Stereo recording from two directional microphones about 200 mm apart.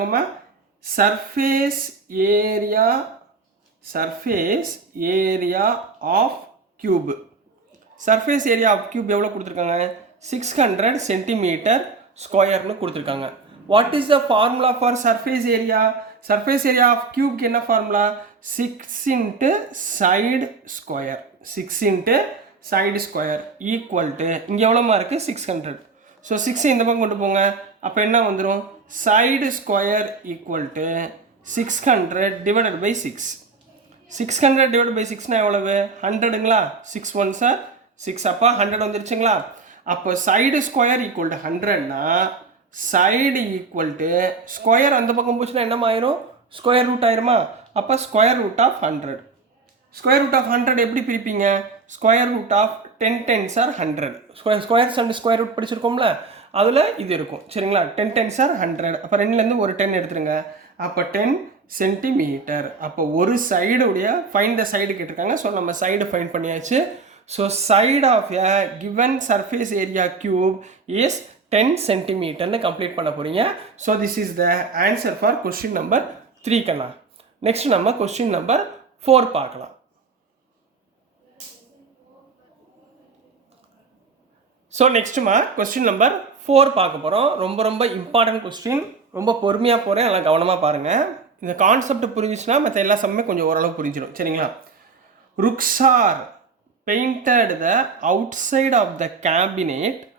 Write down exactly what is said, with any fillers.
surface area surface area of cube. surface area of cube எவ்வளவு கொடுத்திருக்காங்க? six hundred centimeter square னு கொடுத்திருக்காங்க. What is the formula for surface area? Surface area of cube க்கு என்ன formula? six into side square. six into side square equal to இங்க எவ்வளவு இருக்கு? six hundred. So six இந்த பக்கம் கொண்டு போங்க. அப்ப என்ன வந்துரும்? Side square equal to six hundred divided by six. six hundred divided by six னா எவ்வளவு? one hundredங்களா? six ones are six அப்ப one hundred வந்துருச்சுங்களா? அப்ப side square equal to one hundred னா side equal to square அந்த பக்கம் போச்சுனா என்ன ஆயிரும்? square root ஆயிருமா? அப்ப square root of one hundred. square root of one hundred எப்படி பிரிப்பீங்க? square root of ten tens are one hundred. square squares and square root படிச்சிருக்கோம்ல, அதுல இது இருக்கும். சரிங்களா? ten tens are one hundred. அப்ப ரெண்டுல இருந்து ஒரு ten எடுத்துருங்க. அப்ப ten centimeter. அப்ப ஒரு சைடு உடைய find the side கேட்டிருக்காங்க. சோ நம்ம சைடு ஃபைண்ட் பண்ணியாச்சு. So side of a given surface area cube is ten centimeter னு கம்ப்ளீட் பண்ண போறீங்க. So this is the answer for question number three Kanna. Next நம்ம question number four பார்க்கலாம். So next மா question number four பார்க்க போறோம். ரொம்ப ரொம்ப இம்பார்ட்டன்ட் question. ரொம்ப பொறுமையா போறேன், நல்லா கவனமா பாருங்க. இந்த கான்செப்ட் புரிஞ்சிச்சுனா மத்த எல்லா சம்மே கொஞ்சம் ஓரளவு புரிஞ்சிடும். சரிங்களா? Ruxar painted the outside of the cabinet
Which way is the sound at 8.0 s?
40° right (ahead or behind).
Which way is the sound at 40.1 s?
40° right (ahead or behind).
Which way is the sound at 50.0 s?
50° right (ahead or behind).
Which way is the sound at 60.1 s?
40° right (ahead or behind).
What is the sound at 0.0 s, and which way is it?
Speech, 45° right (ahead or behind).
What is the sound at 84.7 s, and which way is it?
Speech, 35° right (ahead or behind).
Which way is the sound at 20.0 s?
40° right (ahead or behind).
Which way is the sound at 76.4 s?
30° right (ahead or behind).